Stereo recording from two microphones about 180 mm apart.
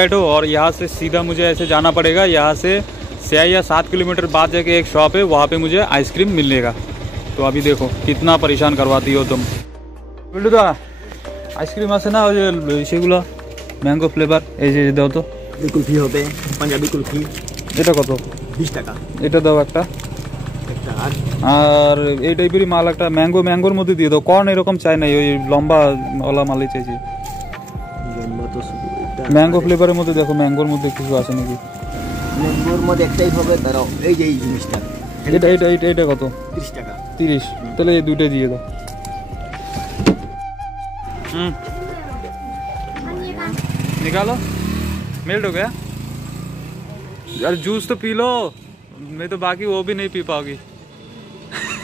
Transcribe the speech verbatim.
बैठो और यहाँ से सीधा मुझे ऐसे जाना पड़ेगा। यहाँ से छः या सात किलोमीटर बाद जाके एक शॉप है, वहाँ पे मुझे आइसक्रीम मिलेगा। तो अभी देखो कितना परेशान करवाती हो तुम। बिल्डू दा आइसक्रीम आसे ना सेगुला मैंगो फ्लेवर এই দাও তো। কুলফি হবে পাঞ্জাবি কুলফি। এটা কত? বিশ টাকা। এটা দাও একটা। একটা আর এই টাইপেরই মাল একটা ম্যাঙ্গো ম্যাঙ্গোর মধ্যে দিয়ে দাও। কর্ন এরকম চাই না, ওই লম্বা ওলা মালই চাইছি। লম্বা তো ম্যাঙ্গো ফ্লেভারের মধ্যে দেখো ম্যাঙ্গোর মধ্যে কিছু আছে নাকি? ম্যাঙ্গোর মধ্যে একটাই হবে, দাঁড়াও এই যে এই জিনিসটা। এটা এটা এটা এটা কত? ত্রিশ টাকা। ত্রিশ। তাহলে এই দুইটা দিয়ে দাও। হুম निकालो। मेल्ट हो गया यार। जूस तो पी लो, नहीं तो बाकी वो भी नहीं पी पाओगी।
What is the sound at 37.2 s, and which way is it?
Speech, 25° left (ahead or behind).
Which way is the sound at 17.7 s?
5° left (ahead or behind).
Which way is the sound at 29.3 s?
15° left (ahead or behind).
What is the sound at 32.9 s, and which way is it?
Speech, 20° right (ahead or behind).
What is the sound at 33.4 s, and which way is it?
Speech, 35° right (ahead or behind).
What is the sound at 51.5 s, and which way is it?
Music, 10° left (ahead or behind).